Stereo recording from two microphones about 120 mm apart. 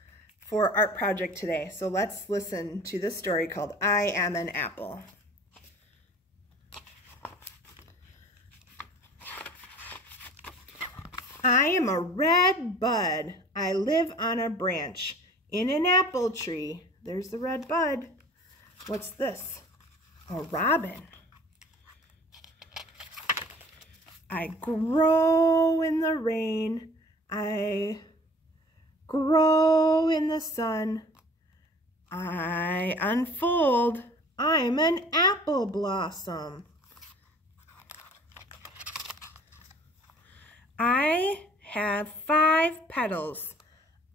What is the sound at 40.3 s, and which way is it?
Speech, 15° left (ahead or behind).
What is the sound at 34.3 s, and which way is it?
Speech, 35° left (ahead or behind).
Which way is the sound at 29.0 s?
35° left (ahead or behind).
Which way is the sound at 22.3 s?
5° right (ahead or behind).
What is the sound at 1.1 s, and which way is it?
A woman's voice, 20° left (ahead or behind).